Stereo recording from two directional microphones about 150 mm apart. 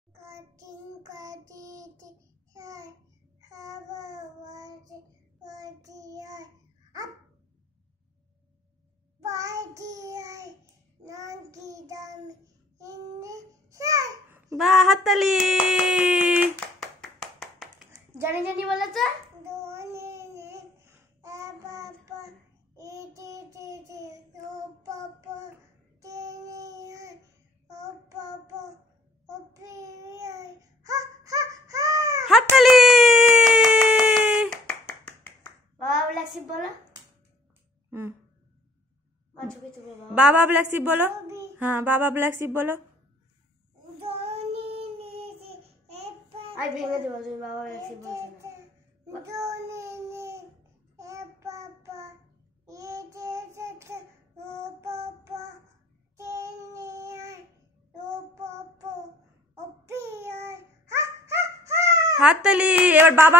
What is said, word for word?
Cutting, cutting, high, have a water, water, up. बा हाताली जानी जानी बोलायचं हाताली बाबा ब्लैक शिप बोला बाबा ब्लैक शिप बोलो हाँ बाबा ब्लैक शिप बोलो आई भेंगे दे बोलो बाबा ब्लैक शिप बोलो हाताली एबार बाबा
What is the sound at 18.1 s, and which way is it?
A child's voice, 15° right (ahead or behind).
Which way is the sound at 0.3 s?
20° right (ahead or behind).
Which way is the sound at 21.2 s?
20° right (ahead or behind).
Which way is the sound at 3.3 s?
25° right (ahead or behind).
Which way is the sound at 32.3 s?
Centre (ahead or behind).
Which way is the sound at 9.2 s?
20° right (ahead or behind).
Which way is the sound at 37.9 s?
15° right (ahead or behind).